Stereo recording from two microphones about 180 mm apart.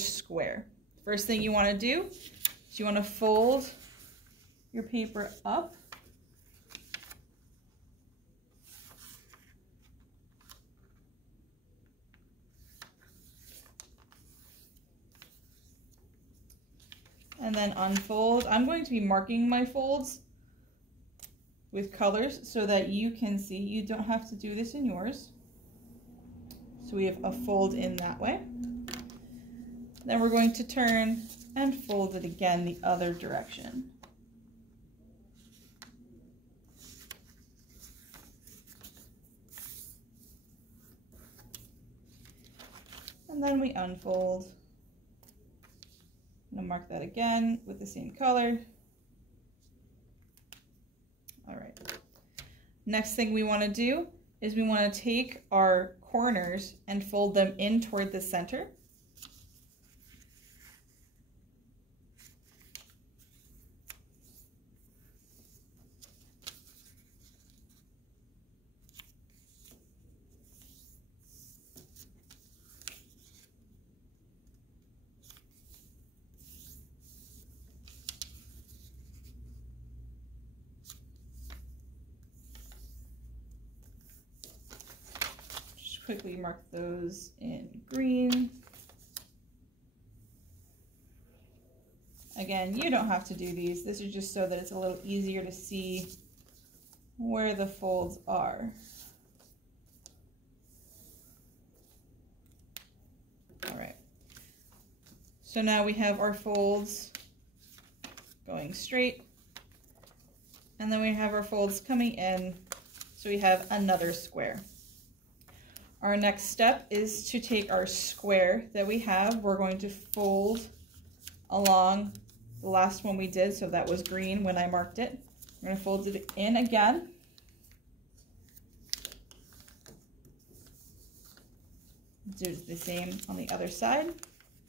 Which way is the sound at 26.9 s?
45° right (ahead or behind).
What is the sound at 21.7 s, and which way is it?
Speech, 45° right (ahead or behind).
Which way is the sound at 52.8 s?
50° right (ahead or behind).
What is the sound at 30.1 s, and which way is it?
A woman's voice, 45° right (ahead or behind).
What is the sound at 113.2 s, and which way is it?
Speech, 50° right (ahead or behind).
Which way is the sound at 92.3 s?
45° right (ahead or behind).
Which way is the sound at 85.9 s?
45° right (ahead or behind).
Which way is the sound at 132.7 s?
40° right (ahead or behind).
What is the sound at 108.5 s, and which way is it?
Speech, 45° right (ahead or behind).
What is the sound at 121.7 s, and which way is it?
Speech, 45° right (ahead or behind).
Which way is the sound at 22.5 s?
40° right (ahead or behind).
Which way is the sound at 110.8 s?
50° right (ahead or behind).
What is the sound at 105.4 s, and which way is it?
Speech, 50° right (ahead or behind).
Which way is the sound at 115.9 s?
50° right (ahead or behind).